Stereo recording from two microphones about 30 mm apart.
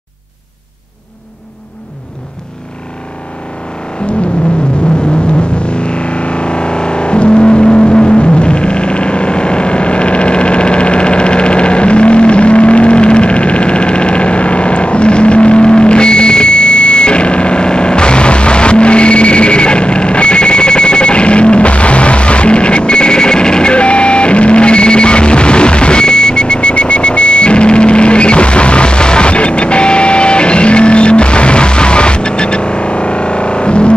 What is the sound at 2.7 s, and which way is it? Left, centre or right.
Music, left.